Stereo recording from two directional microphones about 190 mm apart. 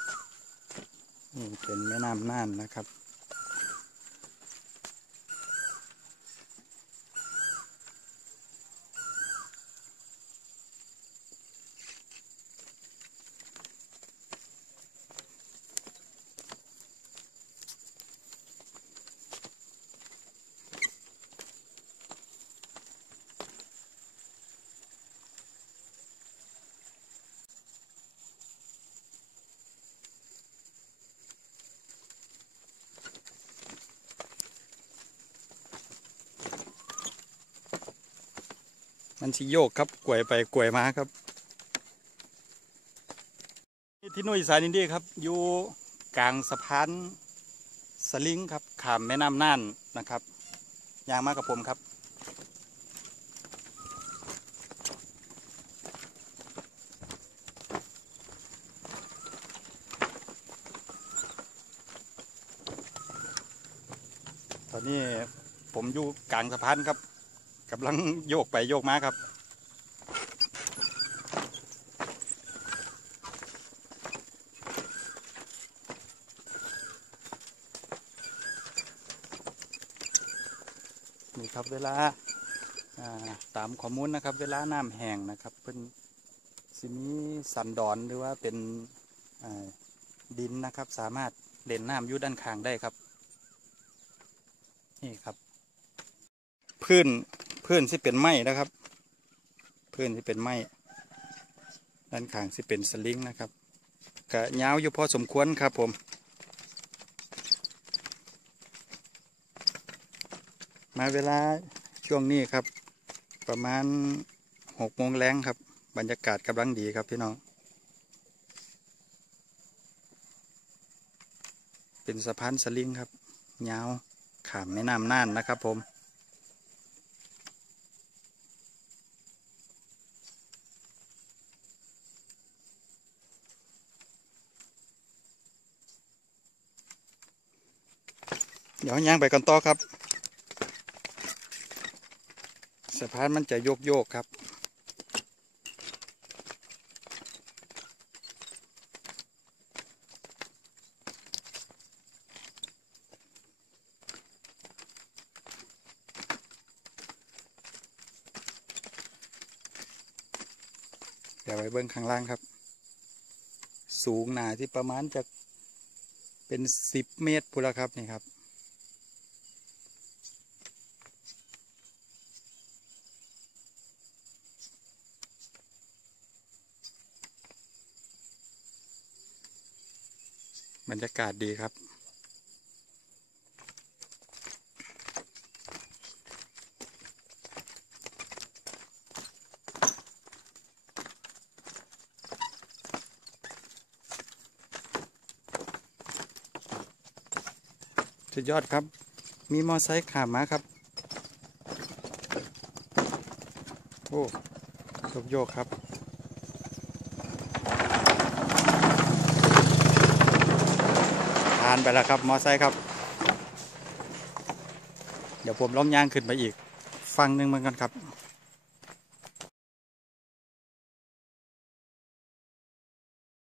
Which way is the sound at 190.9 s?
30° left (ahead or behind).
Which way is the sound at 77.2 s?
10° right (ahead or behind).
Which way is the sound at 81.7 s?
15° right (ahead or behind).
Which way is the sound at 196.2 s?
30° left (ahead or behind).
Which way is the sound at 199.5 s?
10° left (ahead or behind).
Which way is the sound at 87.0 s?
15° right (ahead or behind).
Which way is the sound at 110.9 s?
10° right (ahead or behind).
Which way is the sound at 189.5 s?
Centre (ahead or behind).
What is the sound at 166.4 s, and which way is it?
Speech, 5° left (ahead or behind).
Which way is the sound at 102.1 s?
5° right (ahead or behind).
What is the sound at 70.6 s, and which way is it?
Wild animals, 15° right (ahead or behind).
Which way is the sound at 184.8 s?
Centre (ahead or behind).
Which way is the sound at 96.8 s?
5° right (ahead or behind).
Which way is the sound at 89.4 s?
20° right (ahead or behind).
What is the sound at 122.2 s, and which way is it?
Speech, 5° right (ahead or behind).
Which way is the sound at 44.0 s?
10° right (ahead or behind).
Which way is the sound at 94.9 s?
5° right (ahead or behind).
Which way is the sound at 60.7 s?
25° right (ahead or behind).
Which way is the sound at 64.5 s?
10° right (ahead or behind).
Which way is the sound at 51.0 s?
15° right (ahead or behind).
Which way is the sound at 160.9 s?
Centre (ahead or behind).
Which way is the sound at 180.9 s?
5° right (ahead or behind).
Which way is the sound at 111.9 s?
15° right (ahead or behind).